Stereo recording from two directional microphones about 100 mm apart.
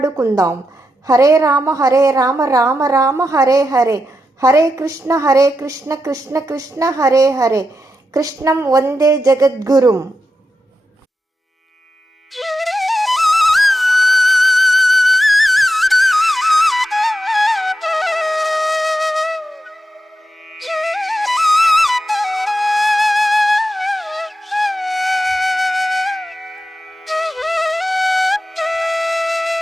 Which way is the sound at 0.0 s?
30° right (ahead or behind).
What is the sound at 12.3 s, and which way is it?
Flute, centre (ahead or behind).